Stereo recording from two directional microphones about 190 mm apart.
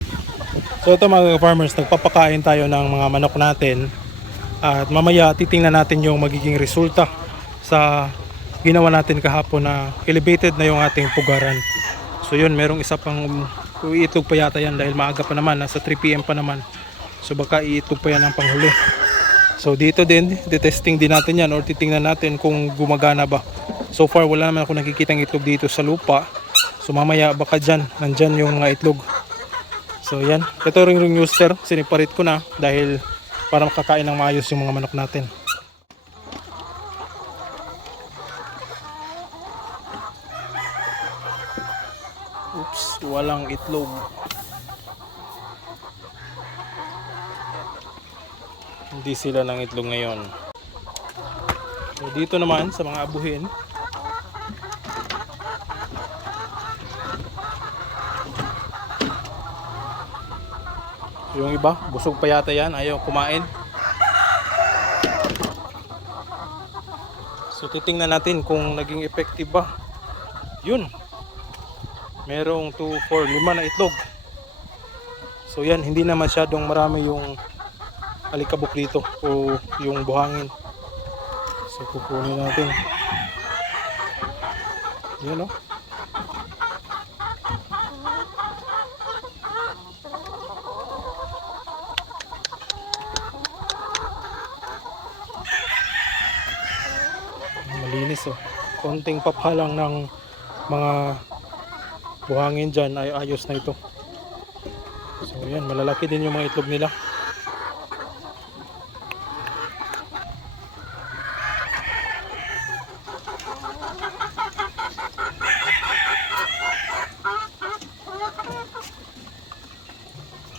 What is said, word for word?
So ito mga farmers, nagpapakain tayo ng mga manok natin. At mamaya titingnan natin yung magiging resulta sa ginawa natin kahapon na elevated na yung ating pugaran. So yun, merong isa pang iitlog pa yata yan dahil maaga pa naman, nasa three p m pa naman. So baka iitlog pa yan ang panghuli. So dito din, detesting din natin yan or titingnan natin kung gumagana ba. So far wala naman ako nakikitang itlog dito sa lupa. So mamaya baka dyan, nandyan yung mga itlog. So yan, ito ring ring rooster, siniparit ko na dahil para makakain ng maayos yung mga manok natin. Oops, walang itlog. Hindi sila ng itlog ngayon. So dito naman sa mga abuhin, yung iba, busog pa yata yan, ayaw kumain. So titingnan natin kung naging effective ba. Yun, merong two, four, lima na itlog. So yan, hindi na masyadong marami yung alikabok dito o yung buhangin. So kukunin natin. Yan o. Malinis o. Konting papalang ng mga buhangin dyan ay ayos na ito. So yan, malalaki din yung mga itlog nila.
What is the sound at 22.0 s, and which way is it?
Speech, 30° right (ahead or behind).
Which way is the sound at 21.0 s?
35° right (ahead or behind).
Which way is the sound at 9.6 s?
5° left (ahead or behind).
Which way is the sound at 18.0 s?
35° right (ahead or behind).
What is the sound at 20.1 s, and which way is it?
Speech, 10° left (ahead or behind).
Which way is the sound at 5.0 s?
5° left (ahead or behind).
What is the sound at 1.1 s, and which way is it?
Speech, 35° right (ahead or behind).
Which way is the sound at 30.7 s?
35° right (ahead or behind).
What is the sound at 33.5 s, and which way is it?
Speech, 35° right (ahead or behind).